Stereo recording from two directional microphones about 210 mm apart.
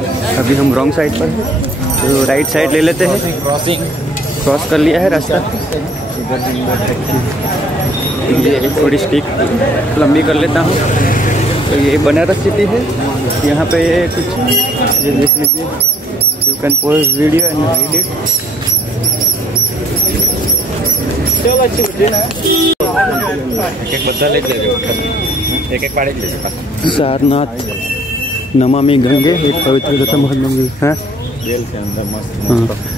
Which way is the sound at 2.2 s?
Centre (ahead or behind).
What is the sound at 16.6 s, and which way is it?
Speech, 10° right (ahead or behind).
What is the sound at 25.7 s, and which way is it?
Speech, 45° right (ahead or behind).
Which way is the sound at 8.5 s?
Centre (ahead or behind).